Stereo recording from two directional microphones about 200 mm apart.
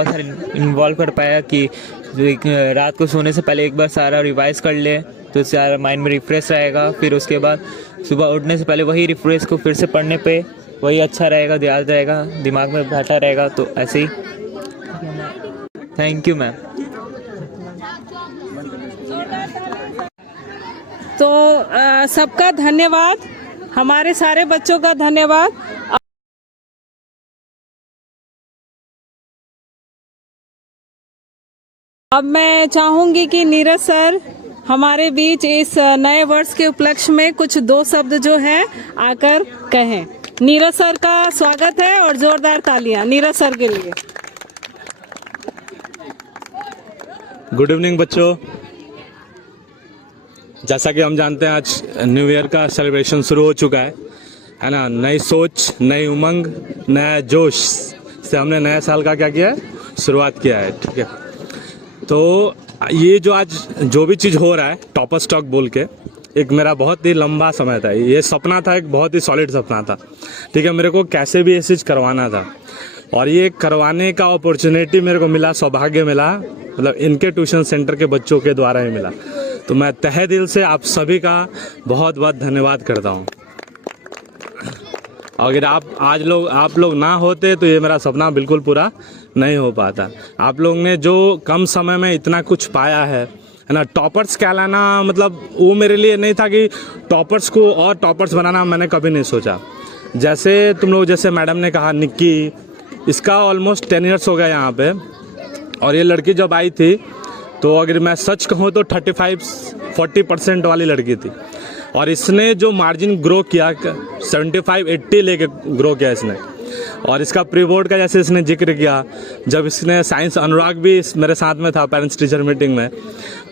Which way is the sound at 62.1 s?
55° right (ahead or behind).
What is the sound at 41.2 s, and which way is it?
Speech, 40° right (ahead or behind).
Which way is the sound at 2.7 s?
45° right (ahead or behind).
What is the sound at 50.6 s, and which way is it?
A man's voice, 35° right (ahead or behind).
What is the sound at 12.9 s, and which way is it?
A man's voice, 25° right (ahead or behind).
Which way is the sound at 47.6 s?
55° left (ahead or behind).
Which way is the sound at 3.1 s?
65° right (ahead or behind).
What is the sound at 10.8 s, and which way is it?
A man's voice, 30° right (ahead or behind).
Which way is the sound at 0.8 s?
45° right (ahead or behind).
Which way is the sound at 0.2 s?
60° right (ahead or behind).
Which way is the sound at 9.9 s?
40° right (ahead or behind).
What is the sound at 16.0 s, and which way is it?
Speech, 60° right (ahead or behind).